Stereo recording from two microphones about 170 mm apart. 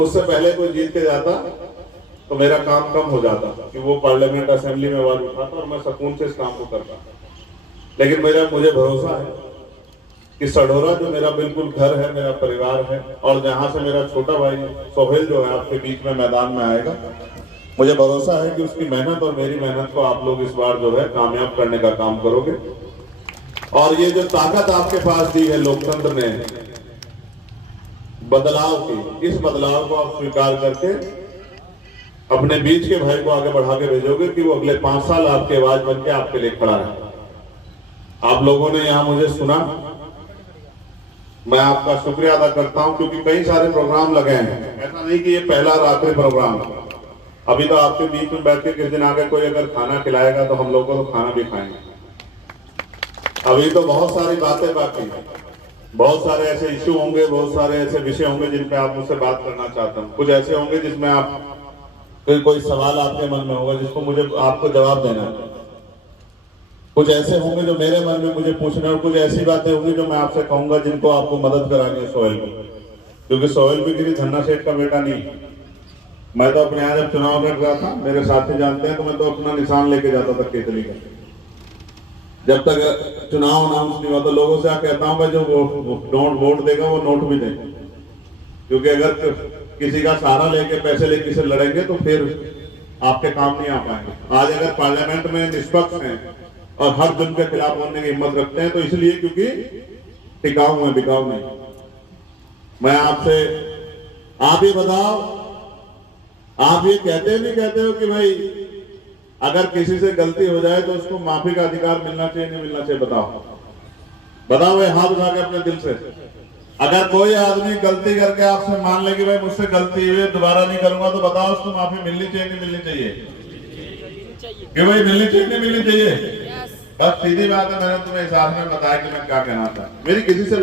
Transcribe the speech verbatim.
उससे पहले कोई जीत के जाता तो मेरा काम कम हो जाता कि वो पार्लियामेंट असेंबली में आवाज उठाता और मैं सुकून से इस काम को करता। लेकिन मेरा मुझे भरोसा है कि सढौरा जो मेरा बिल्कुल घर है, मेरा परिवार है, और जहां से मेरा छोटा भाई सोहेल जो है आपके बीच में मैदान में आएगा, मुझे भरोसा है कि उसकी मेहनत और मेरी मेहनत को आप लोग इस बार जो है कामयाब करने का काम करोगे। और ये जो ताकत आपके पास दी है लोकतंत्र ने बदलाव की, इस बदलाव को आप स्वीकार करके अपने बीच के भाई को आगे बढ़ा के भेजोगे कि वो अगले पांच साल आपकी आवाज बन के आपके लिए खड़ा है। आप लोगों ने यहाँ मुझे सुना, मैं आपका शुक्रिया अदा करता हूँ, क्योंकि कई सारे प्रोग्राम लगे हैं। ऐसा नहीं कि ये पहला रात्रि प्रोग्राम, अभी तो आपके बीच में बैठ के किस दिन आगे कोई अगर खाना खिलाएगा तो हम लोग को तो खाना भी खाएंगे। अभी तो बहुत सारी बातें बाकी हैं, बहुत सारे ऐसे इश्यू होंगे, बहुत सारे ऐसे विषय होंगे जिन पे आप मुझसे बात करना चाहते हैं। कुछ ऐसे होंगे जिसमें आप कोई कोई सवाल आपके मन में होगा जिसको मुझे आपको जवाब देना है। कुछ ऐसे होंगे जो मेरे मन में मुझे पूछना है, और कुछ ऐसी बातें होंगी जो मैं आपसे कहूंगा जिनको आपको मदद करानी है सोहेल को, क्योंकि सोहेल भी किसी धन्ना सेठ का बेटा नहीं। मैं तो अपने यहाँ जब चुनाव लड़ रहा था, मेरे साथी जानते हैं, तो मैं तो अपना निशान लेके जाता था केतली का। जब तक चुनाव अनाउंस नहीं हुआ तो लोगों से आ कहता हूँ मैं जो नोट वोट देगा वो नोट भी देगा, क्योंकि अगर किसी का सहारा लेके पैसे लेके से लड़ेंगे तो फिर आपके काम नहीं आ पाएंगे। आज अगर पार्लियामेंट में निष्पक्ष हैं और हर जुल्म के खिलाफ बोलने की हिम्मत रखते हैं तो इसलिए क्योंकि टिकाऊ है, बिकाऊ नहीं। मैं आपसे आप ही बताओ, आप ये कहते नहीं कहते हो कि भाई अगर किसी से गलती हो जाए तो उसको माफी का अधिकार मिलना चाहिए, नहीं मिलना चाहिए? बताओ बताओ भाई, हाथ उठा के अपने दिल से। अगर कोई आदमी गलती करके आपसे मान ले कि भाई मुझसे गलती हुई, दोबारा नहीं करूंगा, तो बताओ उसको माफी मिलनी चाहिए, नहीं मिलनी चाहिए? कि भाई मिलनी चाहिए, नहीं मिलनी चाहिए? बस सीधी बात है, मैंने तुम्हें इस में बताया कि मैं क्या कहना था। मेरी किसी से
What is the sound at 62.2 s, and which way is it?
A man's voice, 25° right (ahead or behind).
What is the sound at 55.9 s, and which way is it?
A man's voice, 45° right (ahead or behind).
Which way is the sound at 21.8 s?
45° right (ahead or behind).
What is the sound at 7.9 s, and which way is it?
A man's voice, 50° right (ahead or behind).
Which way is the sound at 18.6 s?
30° right (ahead or behind).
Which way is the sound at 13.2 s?
35° right (ahead or behind).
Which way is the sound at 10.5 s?
45° right (ahead or behind).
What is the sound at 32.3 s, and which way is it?
A man's voice, 50° right (ahead or behind).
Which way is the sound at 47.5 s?
50° right (ahead or behind).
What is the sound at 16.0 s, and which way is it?
A man's voice, 30° right (ahead or behind).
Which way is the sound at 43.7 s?
50° right (ahead or behind).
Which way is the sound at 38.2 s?
45° right (ahead or behind).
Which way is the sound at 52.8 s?
35° left (ahead or behind).